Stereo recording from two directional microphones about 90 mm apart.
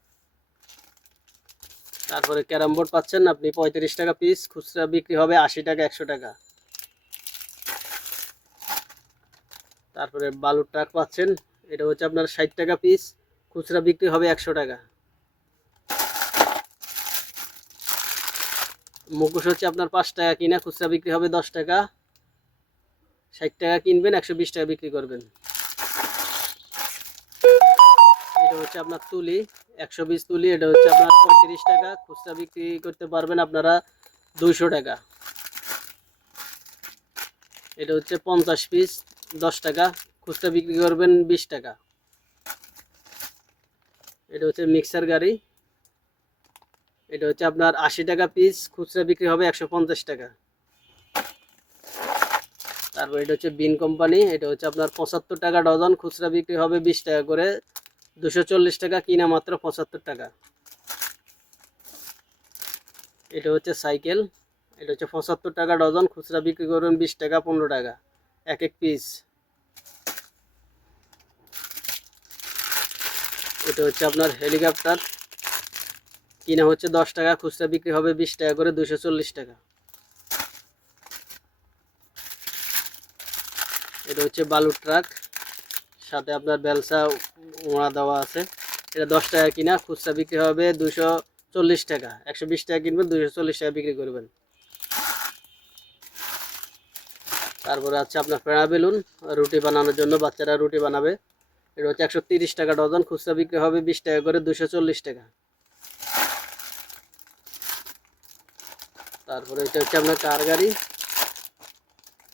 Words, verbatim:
তারপরে carrom board পাচ্ছেন আপনি পঁয়ত্রিশ টাকা পিস, খুচরা বিক্রি হবে আশি টাকা একশো টাকা। তারপরে বালুর ট্রাক পাচ্ছেন, এটা হচ্ছে আপনার ষাট টাকা পিস, খুচরা বিক্রি হবে একশো টাকা। মুখোশ হচ্ছে আপনার পাঁচ টাকা কিনা, খুচরা বিক্রি হবে দশ টাকা, ষাট টাকা কিনবেন একশো বিশ টাকা বিক্রি করবেন। এটা হচ্ছে আপনার তুলি, একশো বিশ তুলি, এটা হচ্ছে আপনার পঁয়ত্রিশ টাকা, খুচরা বিক্রি করতে পারবেন আপনারা দুইশো টাকা। এটা হচ্ছে পঞ্চাশ পিস, দশ টাকা, খুচরা বিক্রি করবেন বিশ টাকা। এটা হচ্ছে মিক্সার গাড়ি, এটা হচ্ছে আপনার আশি টাকা পিস, খুচরা বিক্রি হবে একশো পঞ্চাশ টাকা। তারপর এটা হচ্ছে বিন কোম্পানি, এটা হচ্ছে আপনার পঁচাত্তর টাকা ডজন, খুচরা বিক্রি হবে বিশ টাকা করে, দুশো চল্লিশ টাকা, কিনা মাত্র পঁচাত্তর টাকা। এটা হচ্ছে সাইকেল, এটা হচ্ছে পঁচাত্তর টাকা ডজন, খুচরা বিক্রি করবেন বিশ টাকা পনেরো টাকা এক এক পিস। এটা হচ্ছে আপনার হেলিকপ্টার, কিনা হচ্ছে দশ টাকা, খুচরা বিক্রি হবে বিশ টাকা করে, দুশো চল্লিশ টাকা। এটা হচ্ছে বালুর ট্রাক, সাথে আপনার বেলসা ওড়া দেওয়া আছে, এটা দশ টাকা কিনা, খুচরা বিক্রি হবে দুশো চল্লিশ টাকা, একশো বিশ টাকা কিনবেন দুশো চল্লিশ টাকা বিক্রি করবেন। তারপরে আছে আপনার ফেনা বেলুন, রুটি বানানোর জন্য, বাচ্চারা রুটি বানাবে, এটা হচ্ছে একশো তিরিশ টাকা ডজন, খুচরা বিক্রি হবে বিশ টাকা করে, দুশো চল্লিশ টাকা। তারপরে এটা হচ্ছে আপনার কার গাড়ি,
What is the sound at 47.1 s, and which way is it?
Speech, centre (ahead or behind).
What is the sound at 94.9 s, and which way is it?
Crumpling, 40° left (ahead or behind).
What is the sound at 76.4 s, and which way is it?
Speech, 5° left (ahead or behind).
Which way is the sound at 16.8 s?
50° right (ahead or behind).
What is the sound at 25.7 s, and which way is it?
Coin, 35° left (ahead or behind).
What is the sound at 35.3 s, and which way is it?
Crumpling, 35° left (ahead or behind).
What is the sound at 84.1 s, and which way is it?
Speech, 15° left (ahead or behind).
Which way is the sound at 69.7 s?
35° left (ahead or behind).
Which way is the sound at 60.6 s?
35° left (ahead or behind).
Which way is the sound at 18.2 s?
Centre (ahead or behind).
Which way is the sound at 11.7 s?
Centre (ahead or behind).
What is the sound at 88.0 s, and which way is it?
Speech, 5° left (ahead or behind).